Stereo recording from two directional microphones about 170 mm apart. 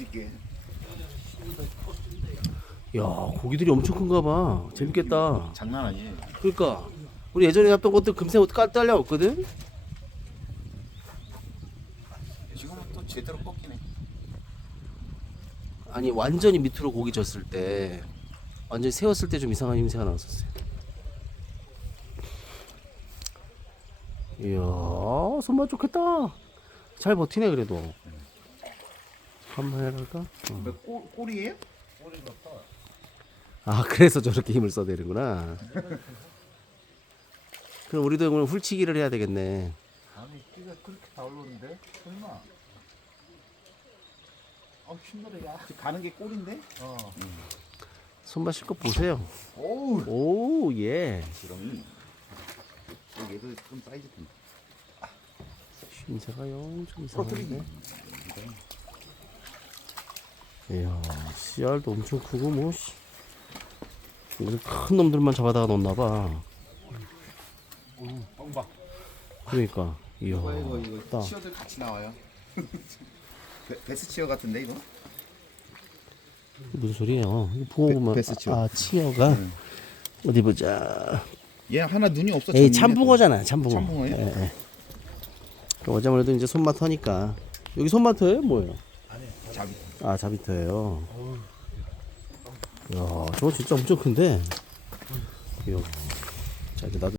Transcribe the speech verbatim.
야, 고기들이 엄청 큰가 봐. 재밌겠다. 장난 아니에요. 그러니까 우리 예전에 잡던 것들 금세 깔 없거든. 지금은 또 제대로 꺾이네. 아니 완전히 밑으로 고기 졌을 때, 완전히 세웠을 때 좀 이상한 힘새가 나왔었어요. 이야, 손맛 좋겠다. 잘 버티네 그래도. 한번 해볼까? 어. 꼬, 꼬리예요? 꼬리 높다. 아, 그래서 저렇게 힘을 써대는구나. 그럼 우리도 오늘 훌치기를 해야 되겠네. 아니, 끼가 그렇게 다 올라오는데? 설마. 어, 힘들어, 야. 가는 게 꼬리인데? 어. 음. 손맛 실컷 보세요. 오우. 오, 예. 그럼. 얘도 좀 사이즈 큰. 쉰새가 엄청 이상한데. 이야, 씨알도 엄청 크고 뭐. 큰 놈들만 잡아다가 놓나봐. 엉박. 그러니까. 이야. 이거 이거 이거 치어들 같이 나와요. 베스 치어 같은데 이거? 무슨 소리예요? 붕어만. 베스 치어. 아, 치어가. 응. 어디 보자. 얘 하나 눈이 없어. 에이, 참붕어잖아. 참붕어. 참붕어예요? 예, 예. 어제말도 이제 손마터니까. 여기 손마터예요? 뭐예요? 아니, 자비. 아, 자비터예요. 이야, 저거 진짜 엄청 큰데. 이야. 자, 이제 나도.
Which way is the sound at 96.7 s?
10° left (ahead or behind).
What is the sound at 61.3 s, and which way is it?
Speech, 15° left (ahead or behind).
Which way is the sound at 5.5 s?
25° left (ahead or behind).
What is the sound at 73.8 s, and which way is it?
Speech, 90° left.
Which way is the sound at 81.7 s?
70° left (ahead or behind).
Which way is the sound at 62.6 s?
10° left (ahead or behind).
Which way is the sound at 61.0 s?
25° left (ahead or behind).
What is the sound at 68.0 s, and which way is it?
Speech, 10° left (ahead or behind).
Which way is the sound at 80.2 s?
55° left (ahead or behind).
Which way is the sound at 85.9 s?
5° left (ahead or behind).